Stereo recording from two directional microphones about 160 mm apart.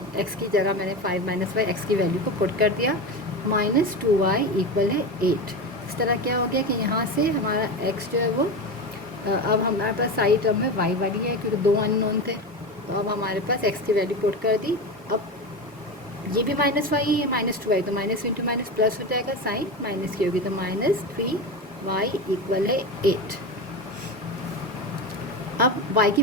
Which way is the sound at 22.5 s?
65° right (ahead or behind).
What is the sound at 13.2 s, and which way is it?
Speech, 70° right (ahead or behind).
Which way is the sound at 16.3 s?
70° right (ahead or behind).